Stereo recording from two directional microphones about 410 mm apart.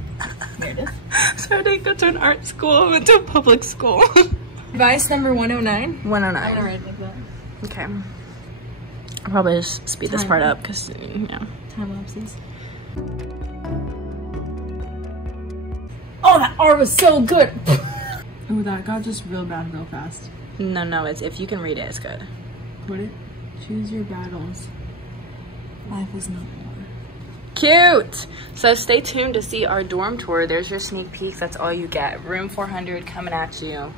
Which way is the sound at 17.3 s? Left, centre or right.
Centre.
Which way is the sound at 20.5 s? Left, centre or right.
Centre.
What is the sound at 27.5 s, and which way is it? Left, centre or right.
A woman's voice, centre.